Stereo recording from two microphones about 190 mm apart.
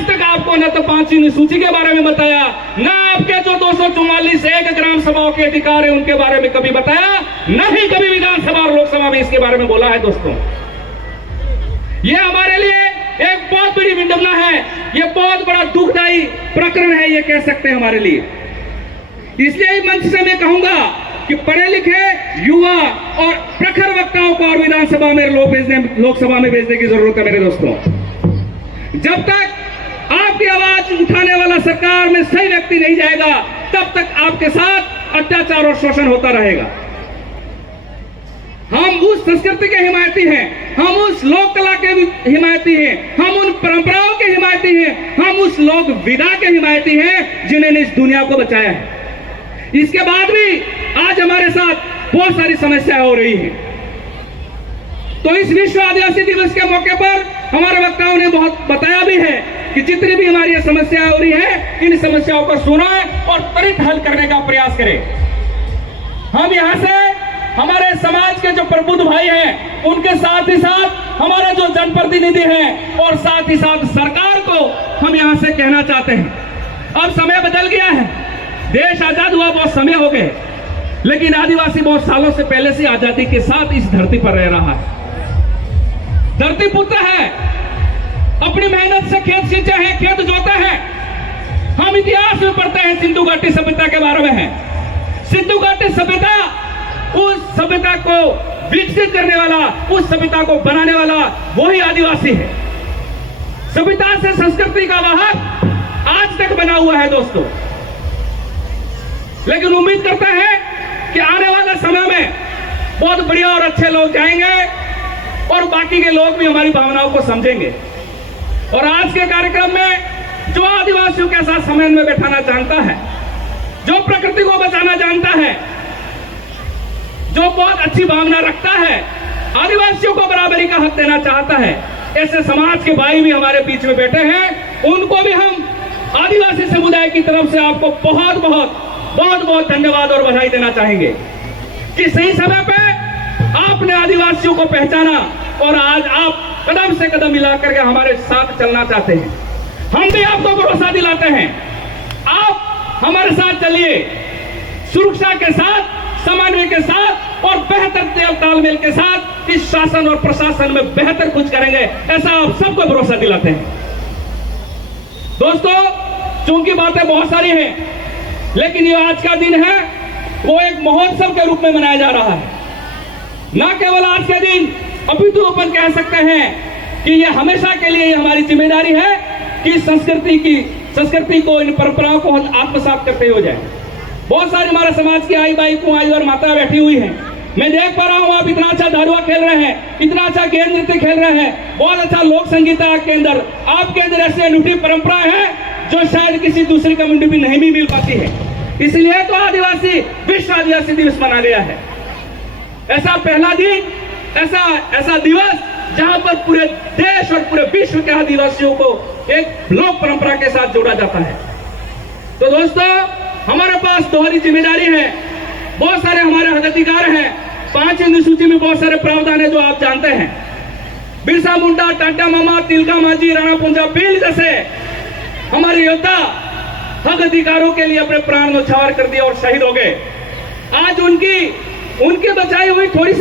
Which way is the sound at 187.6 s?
40° right (ahead or behind).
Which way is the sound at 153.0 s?
45° right (ahead or behind).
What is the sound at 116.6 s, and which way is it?
A man's voice, 45° right (ahead or behind).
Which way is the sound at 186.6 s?
35° right (ahead or behind).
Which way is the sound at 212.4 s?
45° right (ahead or behind).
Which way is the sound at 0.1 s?
45° right (ahead or behind).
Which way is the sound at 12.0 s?
45° right (ahead or behind).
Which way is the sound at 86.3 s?
35° right (ahead or behind).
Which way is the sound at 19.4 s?
55° right (ahead or behind).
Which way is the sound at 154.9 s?
45° right (ahead or behind).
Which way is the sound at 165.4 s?
40° right (ahead or behind).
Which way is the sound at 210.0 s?
50° right (ahead or behind).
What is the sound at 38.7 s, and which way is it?
A man's voice, 50° right (ahead or behind).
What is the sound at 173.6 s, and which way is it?
A man's voice, 40° right (ahead or behind).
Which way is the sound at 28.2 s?
35° right (ahead or behind).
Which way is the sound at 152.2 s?
45° right (ahead or behind).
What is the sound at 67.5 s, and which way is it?
A man's voice, 35° right (ahead or behind).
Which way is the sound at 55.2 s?
55° right (ahead or behind).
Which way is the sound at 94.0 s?
40° right (ahead or behind).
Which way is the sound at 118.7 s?
45° right (ahead or behind).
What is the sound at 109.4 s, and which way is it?
A man's voice, 45° right (ahead or behind).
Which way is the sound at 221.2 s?
50° right (ahead or behind).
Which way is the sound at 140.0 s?
45° right (ahead or behind).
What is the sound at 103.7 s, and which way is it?
A man's voice, 45° right (ahead or behind).